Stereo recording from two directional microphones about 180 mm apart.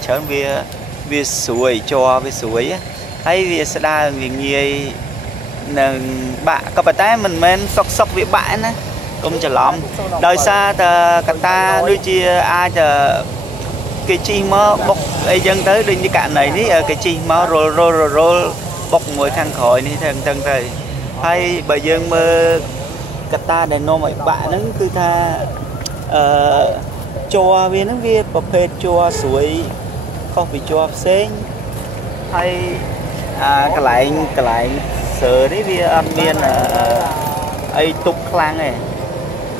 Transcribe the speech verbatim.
chớn bia bia suối cho bia suối hay bia sẽ đa người nhiều nâng bạ có phải tay mình men sọc sọc bị bãi nè cũng chờ lắm đời xa ta cả ta đôi chia ai chờ cái chi mà bọc ai dân tới đi như cả này đi cái chi mà rồi rồi rồi rồi bọc mùi thang khỏi đi thằng thằng thầy hay bởi dân mơ cả ta để nó mọi bạn nó cứ tha cho vì nó viết bọc phê cho suối không bị cho xén hay cái lại cái lại sợ đấy vì âm biên ấy tục khang này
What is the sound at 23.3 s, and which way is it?
Speech, 25° right (ahead or behind).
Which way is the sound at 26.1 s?
40° right (ahead or behind).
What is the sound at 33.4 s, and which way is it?
Speech, 15° left (ahead or behind).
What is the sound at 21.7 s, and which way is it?
Speech, 10° right (ahead or behind).